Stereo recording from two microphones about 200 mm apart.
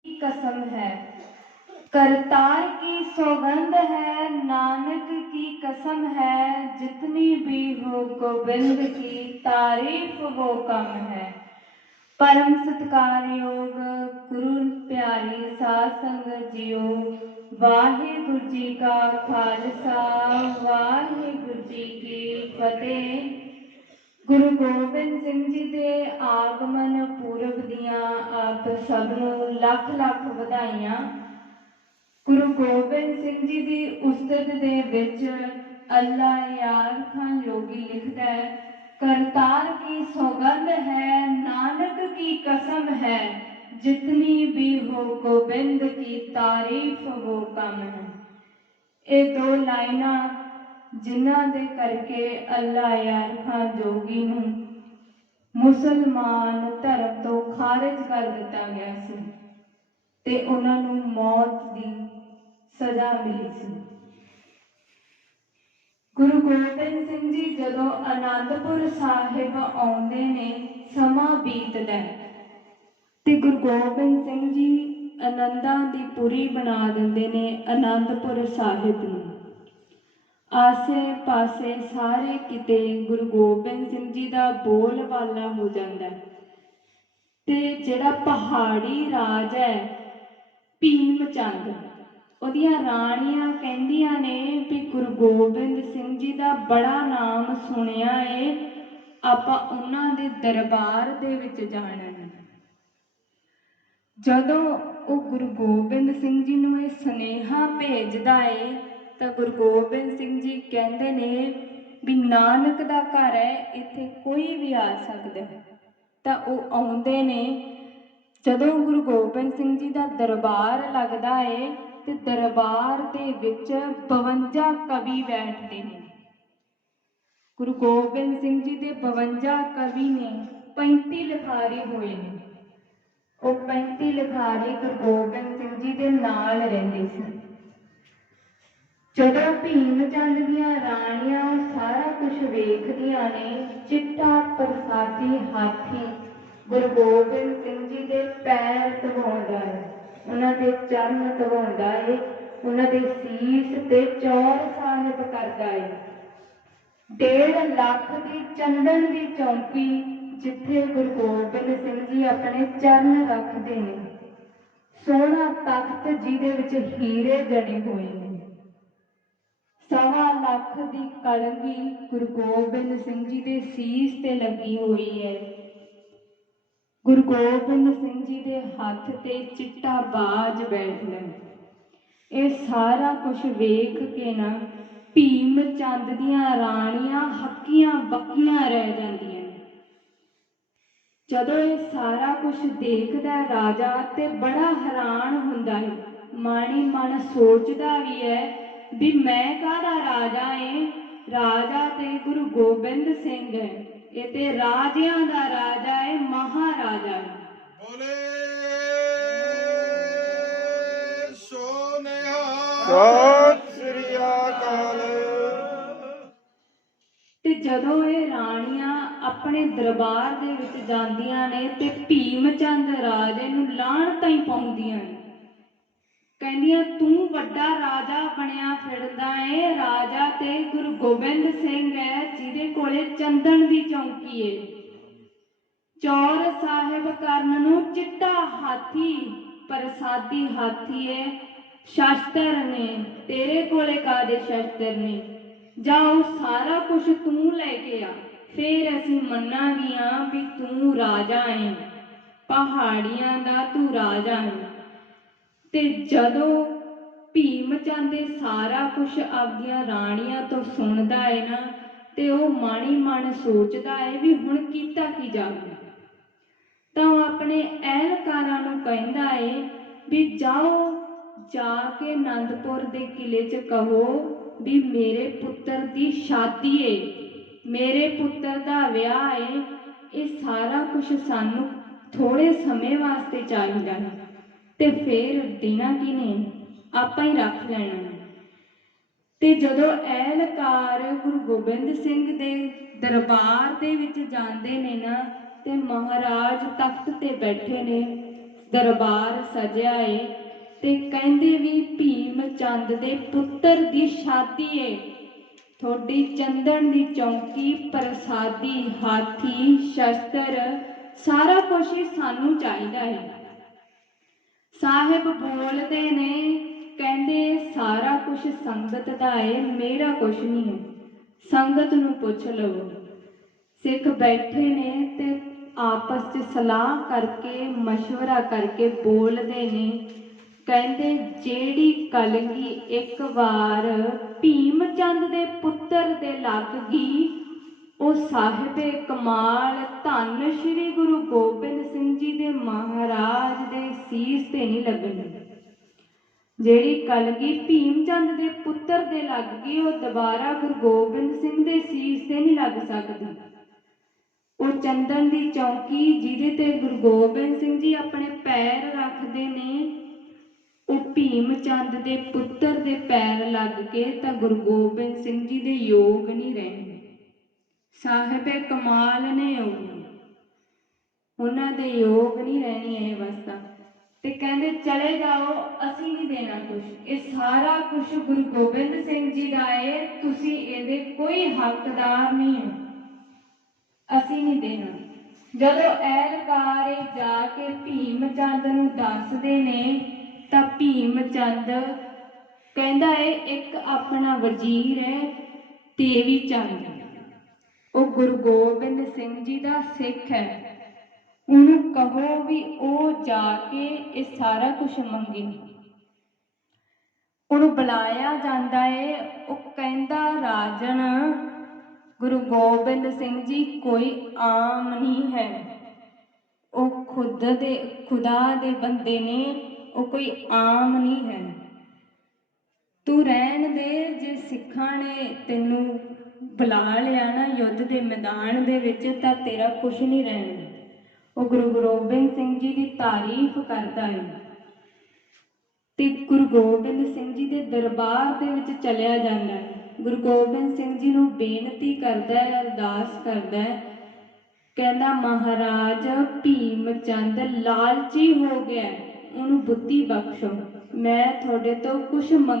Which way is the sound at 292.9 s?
60° left (ahead or behind).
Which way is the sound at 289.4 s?
25° left (ahead or behind).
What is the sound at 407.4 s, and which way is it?
A woman's voice, 15° left (ahead or behind).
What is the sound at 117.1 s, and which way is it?
Music, centre (ahead or behind).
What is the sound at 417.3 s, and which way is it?
A woman's voice, 20° left (ahead or behind).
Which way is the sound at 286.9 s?
25° left (ahead or behind).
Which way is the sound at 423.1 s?
45° left (ahead or behind).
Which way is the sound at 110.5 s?
55° left (ahead or behind).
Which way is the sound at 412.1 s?
15° left (ahead or behind).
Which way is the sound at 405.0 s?
30° left (ahead or behind).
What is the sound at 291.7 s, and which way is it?
A woman's voice, 30° left (ahead or behind).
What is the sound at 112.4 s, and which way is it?
Music, 40° left (ahead or behind).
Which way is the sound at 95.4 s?
30° left (ahead or behind).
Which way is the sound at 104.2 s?
45° left (ahead or behind).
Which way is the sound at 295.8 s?
30° left (ahead or behind).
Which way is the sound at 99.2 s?
35° left (ahead or behind).